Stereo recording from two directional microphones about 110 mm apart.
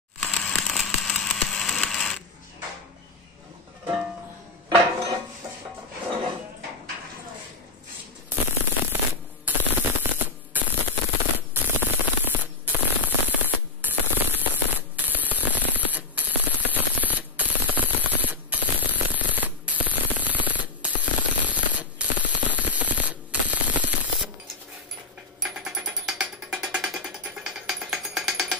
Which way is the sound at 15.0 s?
15° right (ahead or behind).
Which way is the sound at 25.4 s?
5° right (ahead or behind).